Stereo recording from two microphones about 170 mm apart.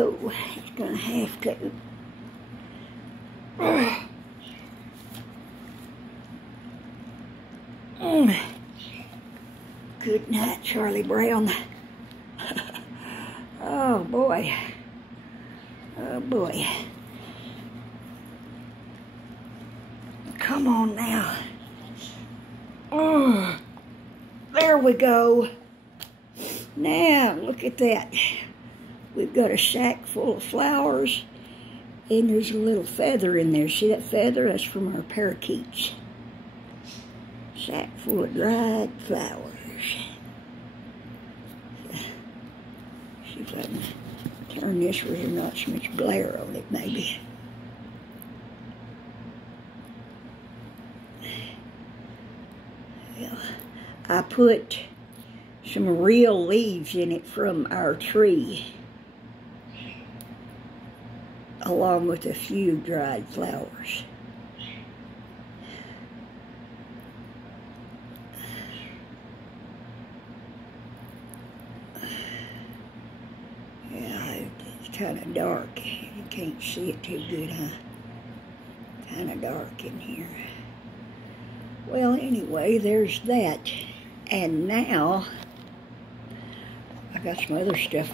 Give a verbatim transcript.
So it's gonna have to. Good night, Charlie Brown. Oh boy. Oh boy. Come on now. Oh, there we go. Now, look at that. We've got a sack full of flowers, and there's a little feather in there. See that feather? That's from our parakeets. Sack full of dried flowers. See if I can turn this where there's not so much glare on it, maybe. Well, I put some real leaves in it from our tree, along with a few dried flowers. Yeah, it's kind of dark. You can't see it too good, huh? Kind of dark in here. Well, anyway, there's that. And now I got some other stuff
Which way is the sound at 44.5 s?
35° left (ahead or behind).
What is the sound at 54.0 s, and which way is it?
Speech, 35° left (ahead or behind).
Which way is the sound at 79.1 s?
40° left (ahead or behind).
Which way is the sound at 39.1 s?
30° left (ahead or behind).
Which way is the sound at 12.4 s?
35° left (ahead or behind).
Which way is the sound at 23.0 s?
35° left (ahead or behind).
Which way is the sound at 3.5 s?
40° left (ahead or behind).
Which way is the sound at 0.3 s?
35° left (ahead or behind).